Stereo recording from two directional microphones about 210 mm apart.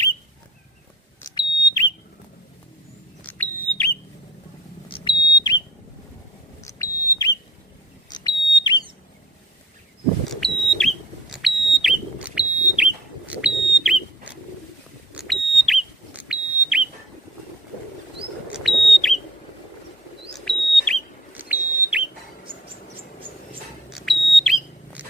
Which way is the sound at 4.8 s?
25° left (ahead or behind).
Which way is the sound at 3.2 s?
10° left (ahead or behind).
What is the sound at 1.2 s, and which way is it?
Smoke detector, 20° left (ahead or behind).